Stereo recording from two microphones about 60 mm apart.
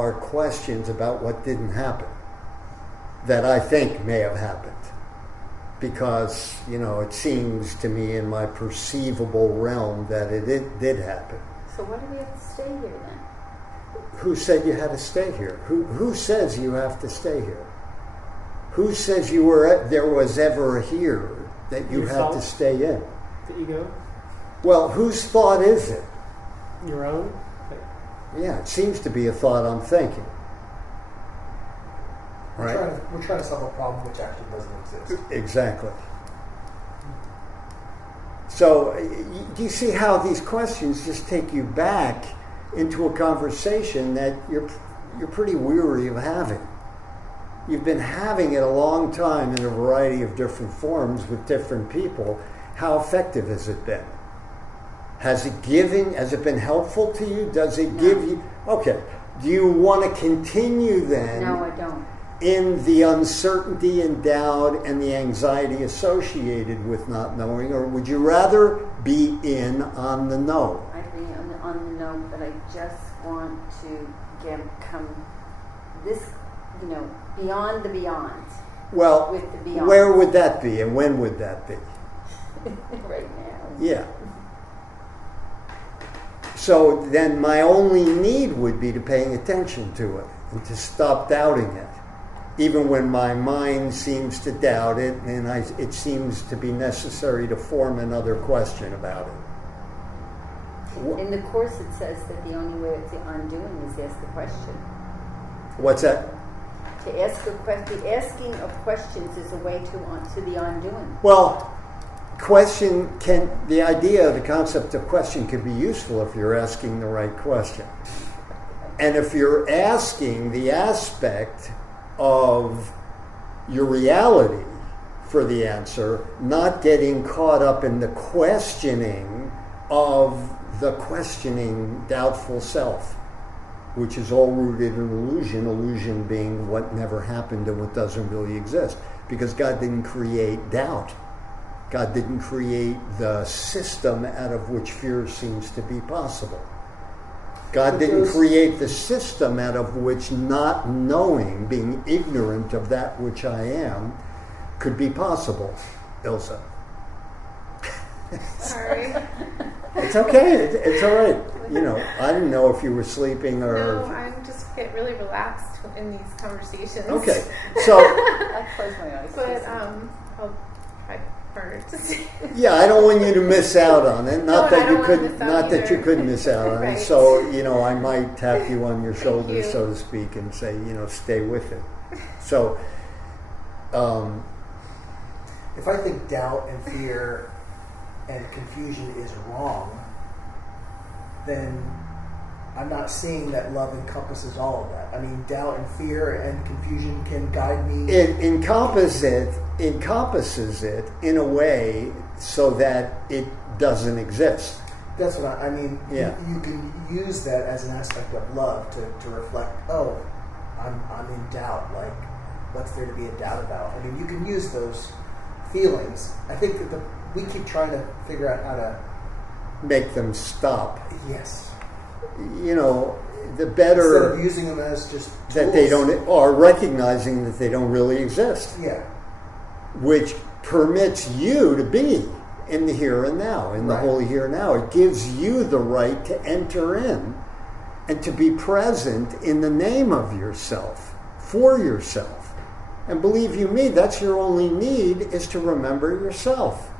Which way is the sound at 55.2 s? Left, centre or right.
Centre.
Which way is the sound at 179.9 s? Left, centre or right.
Centre.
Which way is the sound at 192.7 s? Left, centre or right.
Left.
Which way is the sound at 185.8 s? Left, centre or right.
Left.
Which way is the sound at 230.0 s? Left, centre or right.
Centre.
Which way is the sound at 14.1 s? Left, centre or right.
Centre.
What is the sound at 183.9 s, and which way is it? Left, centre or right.
Speech, centre.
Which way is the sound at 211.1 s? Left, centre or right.
Left.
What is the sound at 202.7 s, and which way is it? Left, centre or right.
A man's voice, centre.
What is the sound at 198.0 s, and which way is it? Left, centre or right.
Speech, centre.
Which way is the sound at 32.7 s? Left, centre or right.
Left.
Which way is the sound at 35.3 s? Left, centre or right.
Centre.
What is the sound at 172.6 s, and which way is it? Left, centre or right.
A man's voice, centre.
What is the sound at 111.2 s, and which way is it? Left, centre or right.
Speech, centre.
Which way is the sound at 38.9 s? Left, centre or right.
Centre.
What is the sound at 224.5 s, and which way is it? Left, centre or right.
A man's voice, left.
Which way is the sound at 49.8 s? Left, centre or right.
Centre.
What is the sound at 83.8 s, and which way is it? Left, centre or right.
Speech, centre.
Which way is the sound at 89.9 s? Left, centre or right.
Centre.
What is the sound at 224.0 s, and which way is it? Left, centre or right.
A man's voice, left.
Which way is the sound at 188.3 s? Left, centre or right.
Left.